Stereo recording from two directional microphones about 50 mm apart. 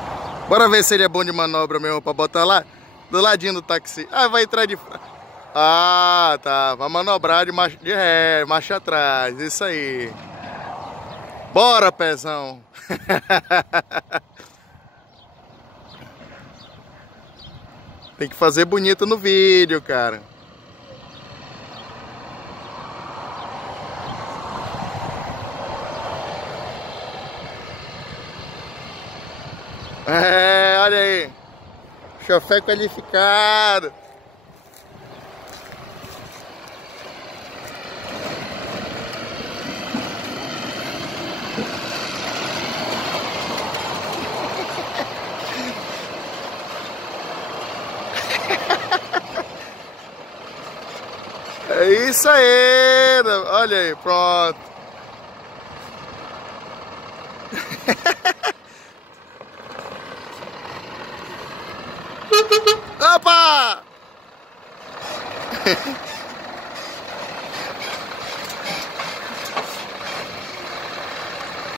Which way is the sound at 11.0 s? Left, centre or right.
Left.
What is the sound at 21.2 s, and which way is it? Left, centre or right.
Vehicle, right.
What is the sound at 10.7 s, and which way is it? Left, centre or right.
Vehicle, centre.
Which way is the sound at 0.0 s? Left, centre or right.
Centre.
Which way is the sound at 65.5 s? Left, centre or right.
Centre.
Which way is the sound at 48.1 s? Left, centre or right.
Centre.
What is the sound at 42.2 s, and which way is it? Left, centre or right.
Vehicle, centre.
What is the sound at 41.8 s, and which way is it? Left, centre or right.
Vehicle, centre.